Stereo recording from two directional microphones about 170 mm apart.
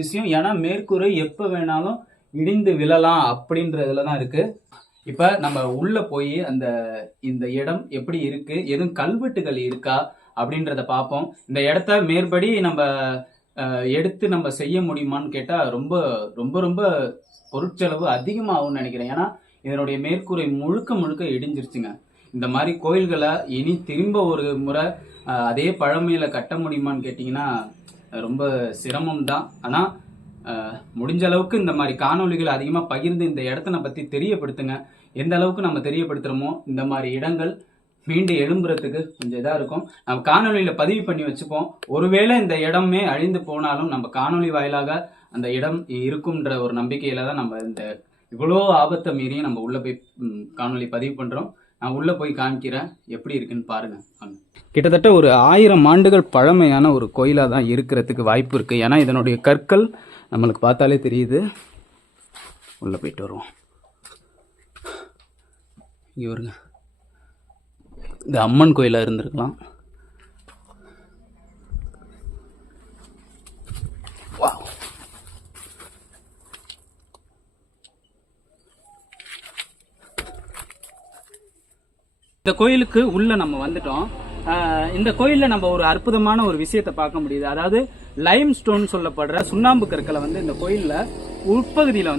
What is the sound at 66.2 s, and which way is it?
Speech, centre (ahead or behind).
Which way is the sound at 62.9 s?
15° left (ahead or behind).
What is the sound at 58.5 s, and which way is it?
Speech, centre (ahead or behind).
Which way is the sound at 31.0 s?
5° left (ahead or behind).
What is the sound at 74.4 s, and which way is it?
Speech, 20° left (ahead or behind).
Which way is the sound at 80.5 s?
Centre (ahead or behind).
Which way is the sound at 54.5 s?
40° left (ahead or behind).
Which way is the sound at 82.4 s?
Centre (ahead or behind).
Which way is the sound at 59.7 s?
15° left (ahead or behind).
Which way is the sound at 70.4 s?
5° right (ahead or behind).